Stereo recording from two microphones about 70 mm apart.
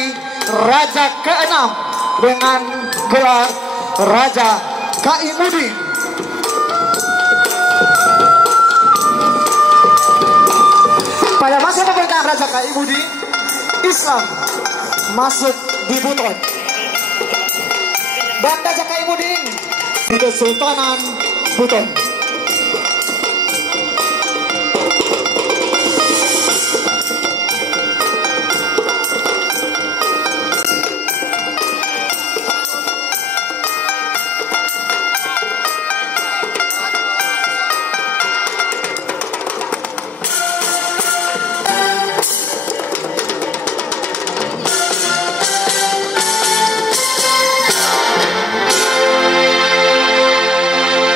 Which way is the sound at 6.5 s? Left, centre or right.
Centre.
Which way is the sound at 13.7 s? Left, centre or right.
Left.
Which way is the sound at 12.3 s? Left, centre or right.
Left.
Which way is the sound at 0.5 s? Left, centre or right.
Centre.